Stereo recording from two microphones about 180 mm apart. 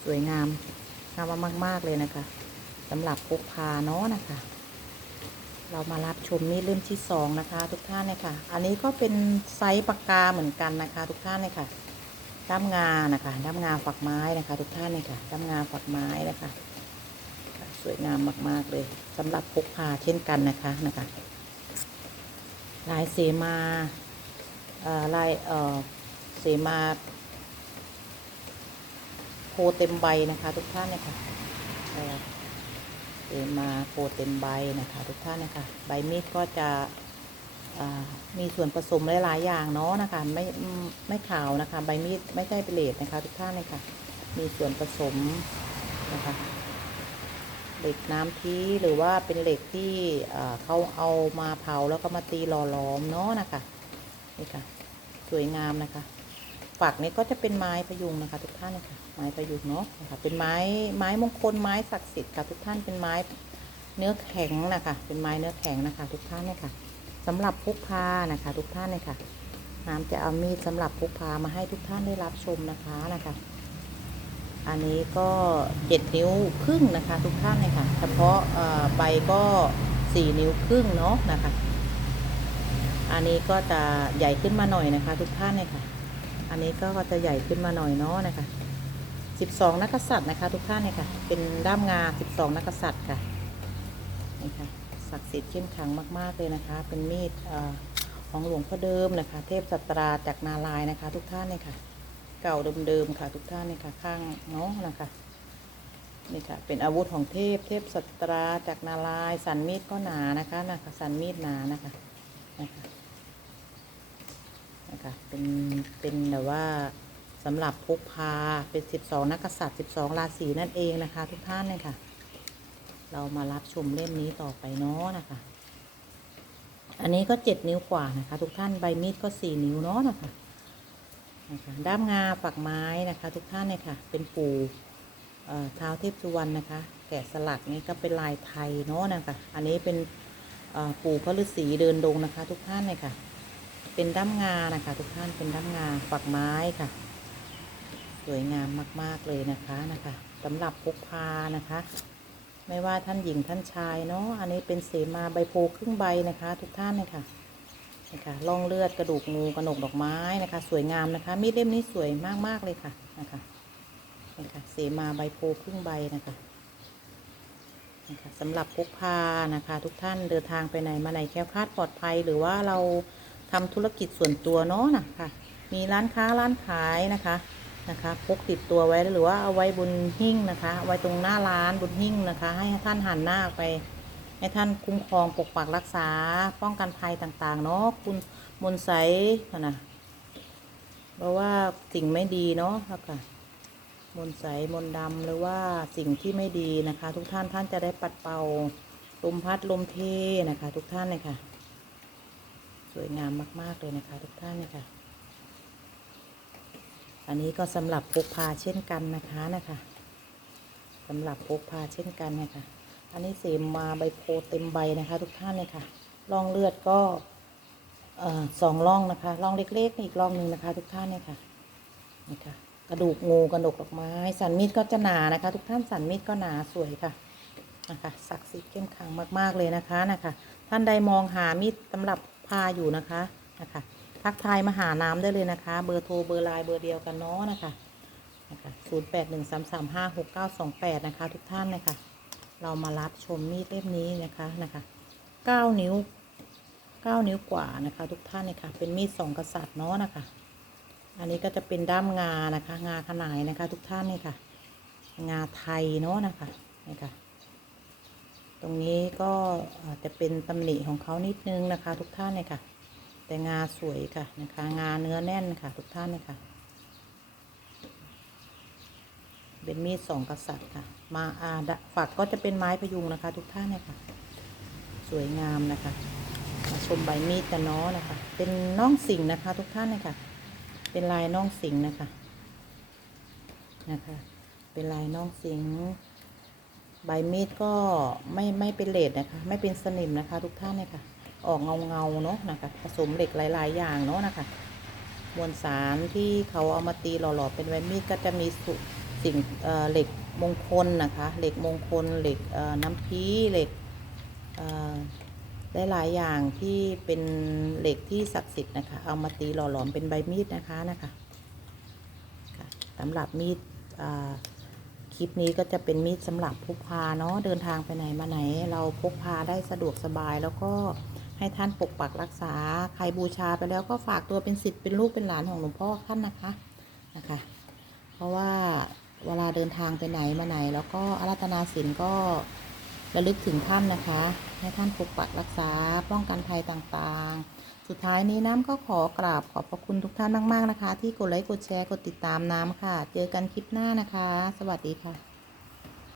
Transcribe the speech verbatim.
สวยงามงามมากๆเลยนะคะสำหรับพกพาเนาะนะคะเรามารับชมมีดเล่มที่สองนะคะทุกท่านเนี่ยค่ะอันนี้ก็เป็นไซส์ปากกาเหมือนกันนะคะทุกท่านเนี่ยค่ะด้ามงานะคะด้ามงาฝักไม้นะคะทุกท่านเนี่ยค่ะด้ามงาฝักไม้นะคะสวยงามมากๆเลยสำหรับพกพาเช่นกันนะคะนะคะลายเสมาเอ่อลายเอ่อเสมาโพเต็มใบนะคะทุกท่านเนี่ยค่ะเสมาโพเต็มใบนะคะทุกท่านนะคะใบมีดก็จะมีส่วนผสมหลายๆอย่างเนาะนะคะไม่ไม่ขาวนะคะใบมีดไม่ใช่เปเลดนะคะทุกท่านเลยค่ะมีส่วนผสมนะคะเหล็กน้ำพีหรือว่าเป็นเหล็กที่เขาเอามาเผาแล้วก็มาตีหล่อหลอมเนาะนะคะนี่ค่ะสวยงามนะคะฝักนี้ก็จะเป็นไม้พยุงนะคะทุกท่านนะคะไม้พยุงเนาะนะคะเป็นไม้ไม้มงคลไม้ศักดิ์สิทธิ์ค่ะทุกท่านเป็นไม้เนื้อแข็งนะคะเป็นไม้เนื้อแข็งนะคะทุกท่านเนี่ยค่ะสำหรับพกพานะคะทุกท่านเนี่ยค่ะน้ำจะเอามีดสำหรับพกพามาให้ทุกท่านได้รับชมนะคะนะคะอันนี้ก็เจ็ดนิ้วครึ่งนะคะทุกท่านเนี่ยค่ะเฉพาะใบก็สี่นิ้วครึ่งเนาะนะคะอันนี้ก็จะใหญ่ขึ้นมาหน่อยนะคะทุกท่านเนี่ยค่ะอันนี้ก็จะใหญ่ขึ้นมาหน่อยเนาะนะคะสิบสองนักษัตริย์นะคะทุกท่านเนี่ยค่ะเป็นด้ามงาสิบสองนักษัตริย์ค่ะนี่ค่ะศักดิ์สิทธิ์เข้มขลังมากๆเลยนะคะเป็นมีดของหลวงพ่อเดิมนะคะเทพสัตราจากนาลายนะคะทุกท่านเนี่ยค่ะเก่าเดิมๆค่ะทุกท่านเนี่ยค่ะข้างเนาะนะคะนี่ค่ะเป็นอาวุธของเทพเทพสัตราจากนาลายสันมีดก็หนานะคะนะคะสันมีดหนานะคะนะคะนะคะเป็นเป็นแบบว่าสำหรับพกพาเป็นสิบสองนักษัตริย์สิบสองราศีนั่นเองนะคะทุกท่านเนี่ยค่ะเรามารับชมเล่มนี้ต่อไปเนาะนะคะอันนี้ก็เจ็ดนิ้วกว่านะคะทุกท่านใบมีดก็สี่นิ้วเนาะนะคะนะคะด้ามงาฝักไม้นะคะทุกท่านเนี่ยค่ะเป็นปู่เท้าเทพสุวรรณนะคะแกะสลักนี้ก็เป็นลายไทยเนาะนะคะอันนี้เป็นปู่พระฤาษีเดินดงนะคะทุกท่านเนี่ยค่ะเป็นด้ามงานะคะทุกท่านเป็นด้ามงาฝักไม้ค่ะสวยงามมากๆเลยนะคะนะคะสำหรับพกพานะคะไม่ว่าท่านหญิงท่านชายเนาะอันนี้เป็นเสมาใบโพครึ่งใบนะคะทุกท่านเลยค่ะนะคะล่องเลือดกระดูกงูกระหนกดอกไม้นะคะสวยงามนะคะมีดเล่มนี้สวยมากๆเลยค่ะนะคะนะคะเสมาใบโพครึ่งใบนะคะนะคะสำหรับพกพานะคะทุกท่านเดินทางไปไหนมาไหนแคล้วคลาดปลอดภัยหรือว่าเราทำธุรกิจส่วนตัวเนาะนะคะมีร้านค้าร้านขายนะคะนะคะพกติดตัวไว้หรือว่าเอาไว้บนหิ้งนะคะไว้ตรงหน้าร้านบนหิ้งนะคะให้ท่านหันหน้าไปให้ท่านคุ้มครองปกปักรักษาป้องกันภัยต่างๆเนาะคุณมนต์ใสนะ เพราะว่าสิ่งไม่ดีเนาะค่ะมนต์ใสมนต์ดำหรือว่าสิ่งที่ไม่ดีนะคะทุกท่านท่านจะได้ปัดเป่าลมพัดลมเทนะคะทุกท่านเลยค่ะสวยงามมากๆเลยนะคะทุกท่านเลยค่ะอันนี้ก็สำหรับพกพาเช่นกันนะคะนะคะสำหรับพกพาเช่นกันนะคะอันนี้เสมาใบโพเต็มใบนะคะทุกท่านเลยค่ะร่องเลือดก็สองร่องนะคะร่องเล็กๆอีกร่องหนึ่งนะคะทุกท่านเลยค่ะนี่ค่ะกระดูกงูกระดกดอกไม้สันมีดก็จะหนานะคะทุกท่านสันมีดก็หนาสวยค่ะนะคะศักดิ์สิทธิ์เข้มขังมากๆเลยนะคะนะคะท่านใดมองหามีดสำหรับพาอยู่นะคะนะคะทักทายมาหาน้ำได้เลยนะคะเบอร์โทรเบอร์ไลน์เบอร์เดียวกันเนาะนะคะนะคะศูนย์แปดหนึ่งสามสามห้าหกเก้าสองแปดนะคะทุกท่านนะคะเรามารับชมมีดเล่มนี้นะคะนะคะเก้านิ้วเก้านิ้วกว่านะคะทุกท่านนะคะเป็นมีดสองกษัตริย์เนาะนะคะอันนี้ก็จะเป็นด้ามงานะคะงาขนายนะคะทุกท่านนี่ค่ะงาไทยเนาะนะคะนี่ค่ะตรงนี้ก็จะเป็นตำหนิของเขานิดนึงนะคะทุกท่านนี่ค่ะแต่งาสวยค่ะนะคะงาเนื้อแน่นค่ะทุกท่านนี่ค่ะเป็นมีดสองกษัตริย์ค่ะมาอาฝักก็จะเป็นไม้พยุงนะคะทุกท่านนี่ค่ะสวยงามนะคะมาชมใบมีดกันเนาะนะคะเป็นน่องสิงนะคะทุกท่านนี่ค่ะเป็นลายน่องสิงนะคะนะคะเป็นลายน่องสิงใบมีดก็ไม่ไม่เป็นเลดนะคะไม่เป็นสนิมนะคะทุกท่านเลยค่ะออกเงาเงาเนาะนะคะผสมเหล็กหลายๆอย่างเนาะนะคะมวลสารที่เขาเอามาตีหล่อๆเป็นใบมีดก็จะมีสิ่งเอ่อเหล็กมงคลนะคะเหล็กมงคลเหล็กเอ่อน้ำพีเหล็กเอ่อได้หลายอย่างที่เป็นเหล็กที่ศักดิ์สิทธิ์นะคะเอามาตีหล่อหลอมเป็นใบมีดนะคะนะคะสำหรับมีดคลิปนี้ก็จะเป็นมีดสำหรับพกพาเนาะเดินทางไปไหนมาไหนเราพกพาได้สะดวกสบายแล้วก็ให้ท่านปกปักรักษาใครบูชาไปแล้วก็ฝากตัวเป็นศิษย์เป็นลูกเป็นหลานของหลวงพ่อท่านนะคะนะคะเพราะว่าเวลาเดินทางไปไหนมาไหนแล้วก็อาราธนาศีลก็ระลึกถึงท่านนะคะให้ท่านปกปักรักษาป้องกันภัยต่างๆสุดท้ายนี้น้ำก็ขอกราบขอบพระคุณทุกท่านมากๆนะคะที่กดไลค์กดแชร์กดติดตามน้ำค่ะเจอกันคลิปหน้านะคะสวัสดีค่ะ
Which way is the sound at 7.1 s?
20° right (ahead or behind).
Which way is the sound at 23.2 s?
20° right (ahead or behind).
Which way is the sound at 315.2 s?
15° left (ahead or behind).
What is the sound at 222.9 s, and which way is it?
Speech, 25° right (ahead or behind).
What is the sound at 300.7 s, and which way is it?
A woman's voice, 20° right (ahead or behind).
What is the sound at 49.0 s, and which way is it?
A woman's voice, 25° right (ahead or behind).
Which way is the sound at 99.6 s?
25° right (ahead or behind).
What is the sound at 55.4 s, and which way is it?
A woman's voice, 25° right (ahead or behind).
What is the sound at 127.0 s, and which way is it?
Speech, 25° right (ahead or behind).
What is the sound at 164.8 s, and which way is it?
Speech, 20° right (ahead or behind).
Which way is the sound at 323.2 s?
20° right (ahead or behind).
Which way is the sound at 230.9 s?
15° right (ahead or behind).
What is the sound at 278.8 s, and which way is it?
A woman's voice, 20° right (ahead or behind).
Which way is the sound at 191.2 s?
20° right (ahead or behind).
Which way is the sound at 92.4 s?
20° right (ahead or behind).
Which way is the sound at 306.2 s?
20° right (ahead or behind).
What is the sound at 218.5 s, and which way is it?
Speech, 30° right (ahead or behind).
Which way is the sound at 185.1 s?
20° right (ahead or behind).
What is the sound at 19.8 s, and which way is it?
A woman's voice, 20° right (ahead or behind).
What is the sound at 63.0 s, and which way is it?
A woman's voice, 25° right (ahead or behind).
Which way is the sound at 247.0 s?
20° right (ahead or behind).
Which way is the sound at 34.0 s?
30° right (ahead or behind).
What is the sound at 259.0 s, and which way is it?
Speech, 15° right (ahead or behind).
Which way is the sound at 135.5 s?
20° right (ahead or behind).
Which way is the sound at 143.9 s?
20° right (ahead or behind).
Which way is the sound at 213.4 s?
20° right (ahead or behind).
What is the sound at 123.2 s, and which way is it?
Speech, 20° right (ahead or behind).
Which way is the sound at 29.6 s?
25° right (ahead or behind).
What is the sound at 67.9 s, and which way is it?
Speech, centre (ahead or behind).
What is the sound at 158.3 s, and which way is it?
A woman's voice, 20° right (ahead or behind).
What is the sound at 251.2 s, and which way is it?
A woman's voice, 25° right (ahead or behind).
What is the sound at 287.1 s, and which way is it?
A woman's voice, 20° right (ahead or behind).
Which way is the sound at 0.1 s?
10° right (ahead or behind).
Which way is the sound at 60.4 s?
25° right (ahead or behind).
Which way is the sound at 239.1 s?
20° right (ahead or behind).